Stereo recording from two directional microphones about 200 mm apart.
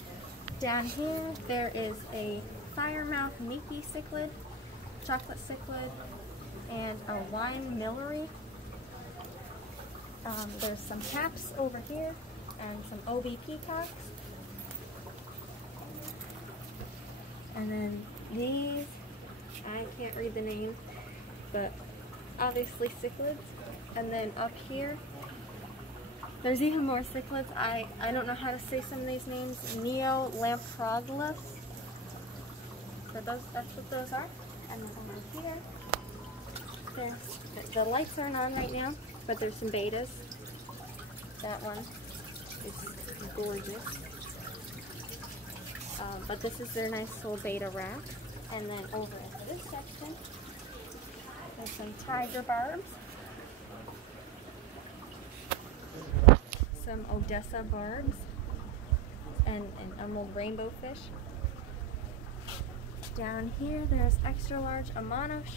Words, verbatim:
Down here there is a firemouth minke cichlid, chocolate cichlid, and a wine millery. Um, there's some caps over here and some O B peacocks. And then these, I can't read the names, but obviously cichlids. And then up here, there's even more cichlids. I, I don't know how to say some of these names. Neolamprodilus. But those, that's what those are. And then over here, there's, the lights aren't on right now, but there's some betas. That one is gorgeous. Um, but this is their nice little beta rack. And then over into this section, there's some tiger barbs. Some Odessa barbs. And an emerald rainbow fish. Down here, there's extra large Amano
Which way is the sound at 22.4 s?
45° left (ahead or behind).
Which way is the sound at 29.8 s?
20° left (ahead or behind).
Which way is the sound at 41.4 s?
20° left (ahead or behind).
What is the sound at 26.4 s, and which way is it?
A woman's voice, 30° left (ahead or behind).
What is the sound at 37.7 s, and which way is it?
Speech, 25° left (ahead or behind).